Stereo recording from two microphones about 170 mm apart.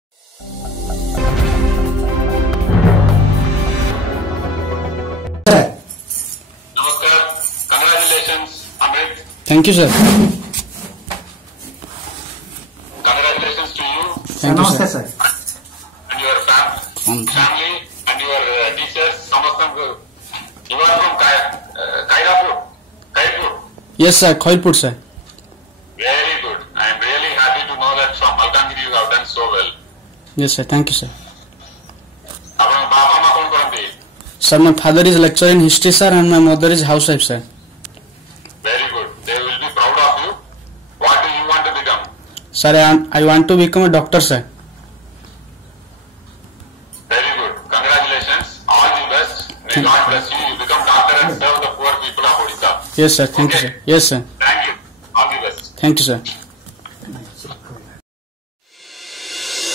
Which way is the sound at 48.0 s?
40° left (ahead or behind).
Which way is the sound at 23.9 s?
35° left (ahead or behind).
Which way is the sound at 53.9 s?
35° left (ahead or behind).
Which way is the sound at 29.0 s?
75° left (ahead or behind).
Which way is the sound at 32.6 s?
40° left (ahead or behind).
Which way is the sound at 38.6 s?
40° left (ahead or behind).